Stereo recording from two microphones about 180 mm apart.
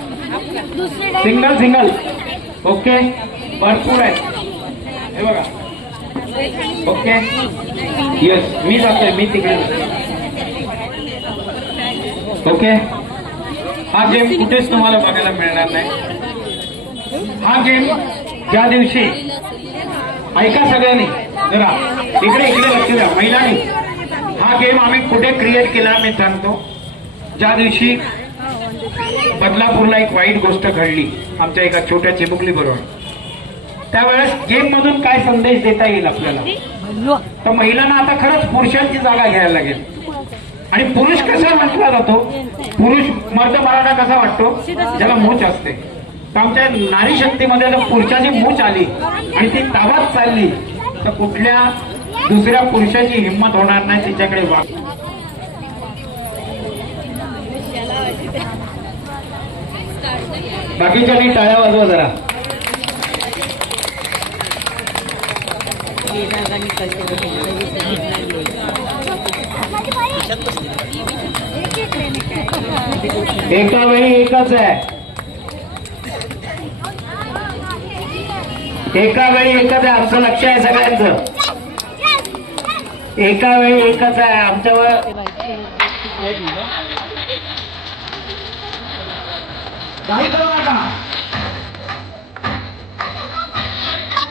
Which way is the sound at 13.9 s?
50° right (ahead or behind).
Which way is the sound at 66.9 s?
45° right (ahead or behind).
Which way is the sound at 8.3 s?
50° right (ahead or behind).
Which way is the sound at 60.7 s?
45° right (ahead or behind).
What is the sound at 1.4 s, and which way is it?
A man's voice, 55° right (ahead or behind).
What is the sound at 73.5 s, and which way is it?
Speech, 45° right (ahead or behind).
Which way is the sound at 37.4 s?
60° right (ahead or behind).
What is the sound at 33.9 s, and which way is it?
A man's voice, 55° right (ahead or behind).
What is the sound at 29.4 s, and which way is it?
A man's voice, 55° right (ahead or behind).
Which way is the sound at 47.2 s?
60° right (ahead or behind).